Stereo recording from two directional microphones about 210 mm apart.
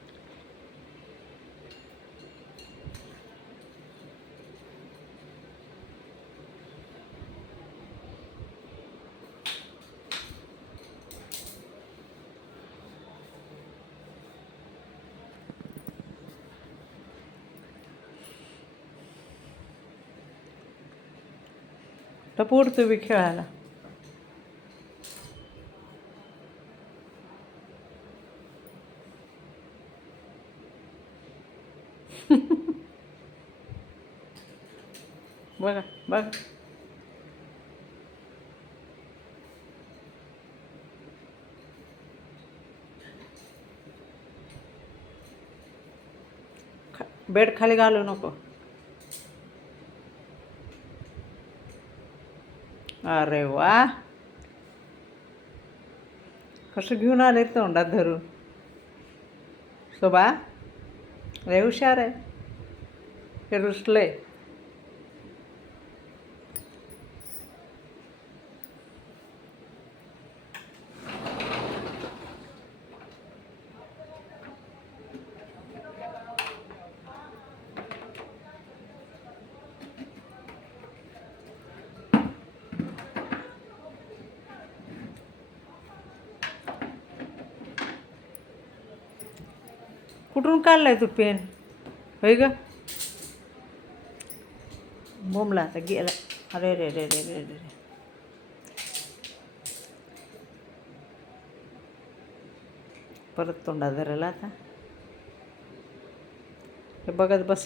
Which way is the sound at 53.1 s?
5° left (ahead or behind).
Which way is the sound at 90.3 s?
5° right (ahead or behind).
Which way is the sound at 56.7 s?
5° left (ahead or behind).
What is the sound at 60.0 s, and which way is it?
Speech, 10° left (ahead or behind).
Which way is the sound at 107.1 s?
5° left (ahead or behind).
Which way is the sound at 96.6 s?
5° left (ahead or behind).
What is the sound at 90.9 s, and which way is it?
A woman's voice, 5° left (ahead or behind).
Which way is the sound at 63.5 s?
5° left (ahead or behind).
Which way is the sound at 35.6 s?
5° left (ahead or behind).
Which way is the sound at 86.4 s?
50° left (ahead or behind).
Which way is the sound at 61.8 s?
10° left (ahead or behind).